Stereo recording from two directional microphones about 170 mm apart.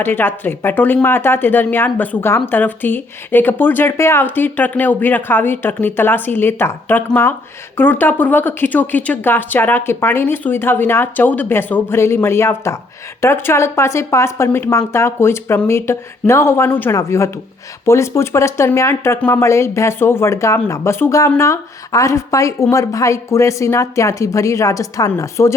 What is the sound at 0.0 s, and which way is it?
Speech, 10° left (ahead or behind).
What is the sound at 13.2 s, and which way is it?
A woman's voice, 15° left (ahead or behind).